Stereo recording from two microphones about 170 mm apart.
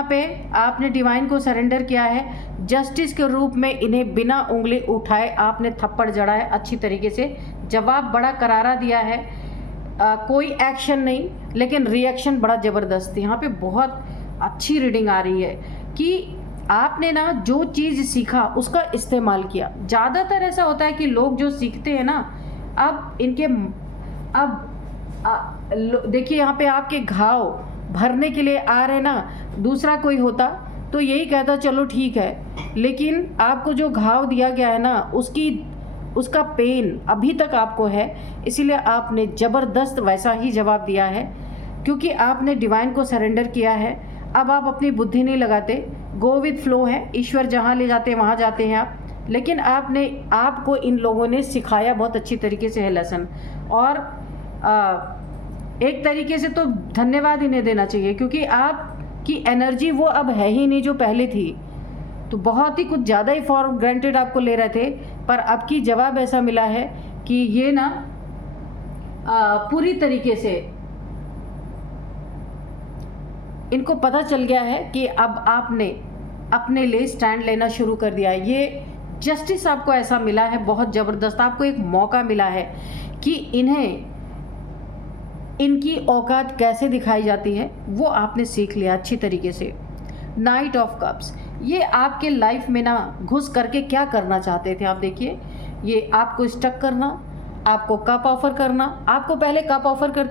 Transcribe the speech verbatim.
पे आपने डिवाइन को सरेंडर किया है, जस्टिस के रूप में इन्हें बिना उंगली उठाए आपने थप्पड़ जड़ा है, अच्छी तरीके से जवाब बड़ा करारा दिया है, आ, कोई एक्शन नहीं लेकिन रिएक्शन बड़ा ज़बरदस्त। यहाँ पे बहुत अच्छी रीडिंग आ रही है कि आपने ना जो चीज़ सीखा उसका इस्तेमाल किया। ज़्यादातर ऐसा होता है कि लोग जो सीखते हैं ना, अब इनके अब देखिए यहाँ पे आपके घाव भरने के लिए आ रहे ना, दूसरा कोई होता तो यही कहता चलो ठीक है, लेकिन आपको जो घाव दिया गया है ना उसकी उसका पेन अभी तक आपको है, इसीलिए आपने ज़बरदस्त वैसा ही जवाब दिया है क्योंकि आपने डिवाइन को सरेंडर किया है। अब आप अपनी बुद्धि नहीं लगाते, गो विद फ्लो है, ईश्वर जहाँ ले जाते हैं वहाँ जाते हैं आप। लेकिन आपने आपको इन लोगों ने सिखाया बहुत अच्छी तरीके से है लेसन, और आ, एक तरीके से तो धन्यवाद इन्हें देना चाहिए क्योंकि आपकी एनर्जी वो अब है ही नहीं जो पहले थी। तो बहुत ही कुछ ज़्यादा ही फॉर ग्रांटेड आपको ले रहे थे, पर अब की जवाब ऐसा मिला है कि ये ना आ, पूरी तरीके से इनको पता चल गया है कि अब आपने अपने लिए स्टैंड लेना शुरू कर दिया है। ये जस्टिस आपको ऐसा मिला है बहुत ज़बरदस्त, आपको एक मौका मिला है कि इन्हें इनकी औकात कैसे दिखाई जाती है वो आपने सीख लिया अच्छी तरीके से। नाइट ऑफ कप्स, ये आपके लाइफ में ना घुस करके क्या करना चाहते थे आप देखिए, ये आपको स्टक करना, आपको कप ऑफर करना, आपको पहले कप ऑफर कर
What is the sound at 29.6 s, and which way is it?
A woman's voice, 60° left (ahead or behind).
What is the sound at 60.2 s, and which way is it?
A woman's voice, 40° left (ahead or behind).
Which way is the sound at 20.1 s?
60° left (ahead or behind).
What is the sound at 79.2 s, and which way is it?
A woman's voice, 55° left (ahead or behind).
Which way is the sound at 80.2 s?
60° left (ahead or behind).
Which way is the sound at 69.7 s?
65° left (ahead or behind).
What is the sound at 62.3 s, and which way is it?
A woman's voice, 55° left (ahead or behind).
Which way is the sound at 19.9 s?
55° left (ahead or behind).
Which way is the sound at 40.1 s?
45° left (ahead or behind).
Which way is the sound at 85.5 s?
60° left (ahead or behind).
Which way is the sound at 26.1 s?
55° left (ahead or behind).